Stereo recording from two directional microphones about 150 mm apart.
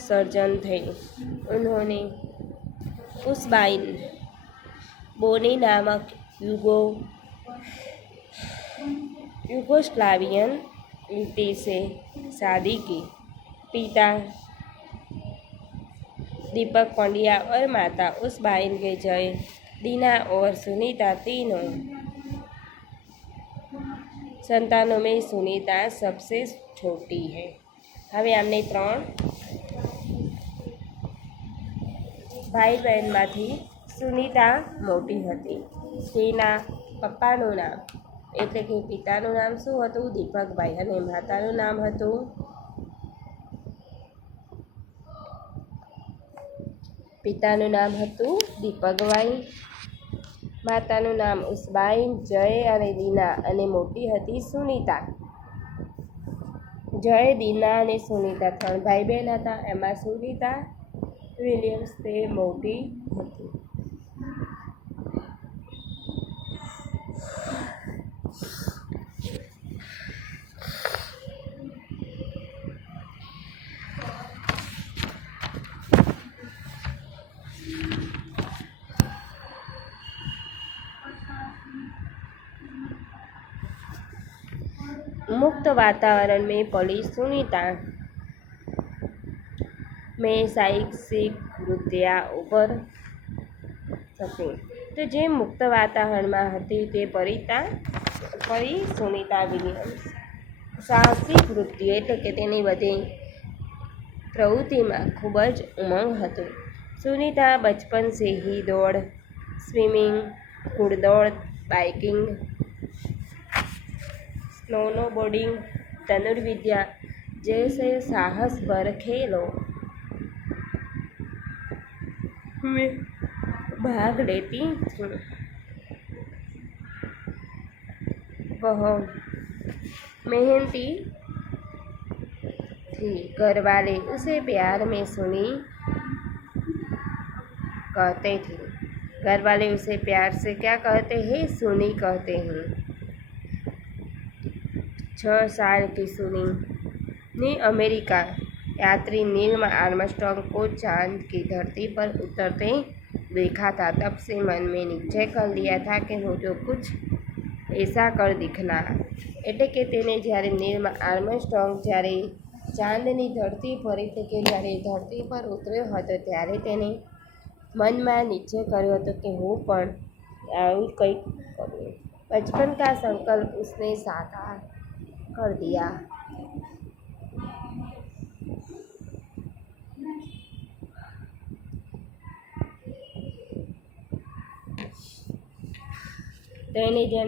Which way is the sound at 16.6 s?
25° left (ahead or behind).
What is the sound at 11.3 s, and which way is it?
A woman's voice, 20° left (ahead or behind).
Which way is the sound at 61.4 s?
55° left (ahead or behind).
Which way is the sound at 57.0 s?
20° left (ahead or behind).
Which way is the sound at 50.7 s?
10° left (ahead or behind).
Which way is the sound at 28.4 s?
45° left (ahead or behind).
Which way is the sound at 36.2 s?
45° left (ahead or behind).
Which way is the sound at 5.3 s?
30° left (ahead or behind).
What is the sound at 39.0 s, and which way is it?
A woman's voice, 45° left (ahead or behind).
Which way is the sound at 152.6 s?
15° left (ahead or behind).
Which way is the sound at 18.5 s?
25° left (ahead or behind).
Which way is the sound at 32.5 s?
55° left (ahead or behind).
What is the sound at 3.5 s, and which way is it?
A woman's voice, 40° left (ahead or behind).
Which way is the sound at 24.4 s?
25° left (ahead or behind).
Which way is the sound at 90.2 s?
50° left (ahead or behind).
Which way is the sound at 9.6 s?
45° left (ahead or behind).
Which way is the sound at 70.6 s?
55° left (ahead or behind).